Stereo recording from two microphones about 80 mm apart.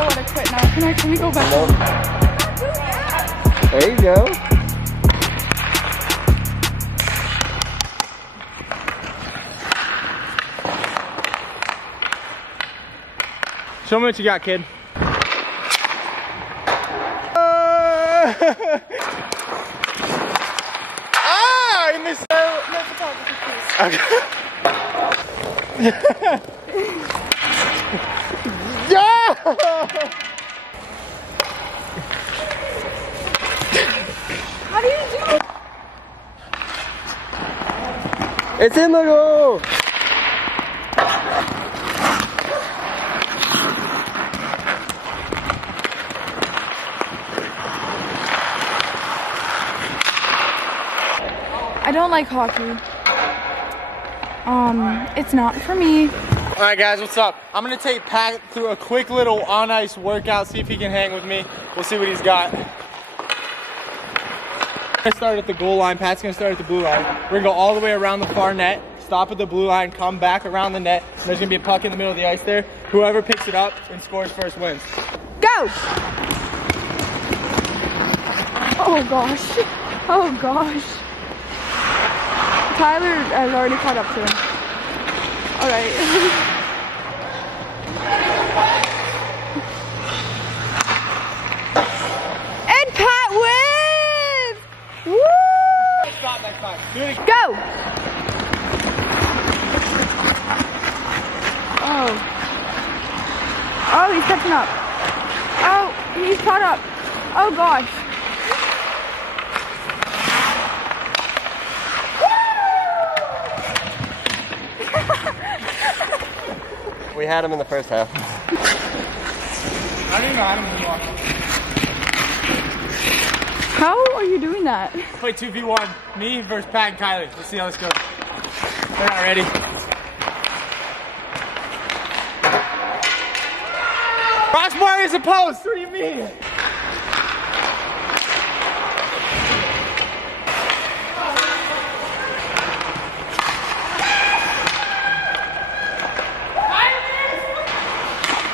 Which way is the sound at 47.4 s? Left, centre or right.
Right.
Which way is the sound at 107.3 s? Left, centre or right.
Left.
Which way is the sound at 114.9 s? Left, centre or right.
Centre.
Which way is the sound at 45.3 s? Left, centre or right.
Centre.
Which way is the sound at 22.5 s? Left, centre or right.
Left.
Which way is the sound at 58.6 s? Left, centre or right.
Centre.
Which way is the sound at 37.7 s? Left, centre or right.
Left.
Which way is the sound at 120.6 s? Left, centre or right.
Left.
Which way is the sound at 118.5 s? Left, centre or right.
Centre.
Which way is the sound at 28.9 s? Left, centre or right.
Centre.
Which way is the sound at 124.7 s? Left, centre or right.
Left.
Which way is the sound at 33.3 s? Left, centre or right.
Right.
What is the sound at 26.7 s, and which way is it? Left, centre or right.
Speech, left.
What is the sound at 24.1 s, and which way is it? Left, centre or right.
Chop, left.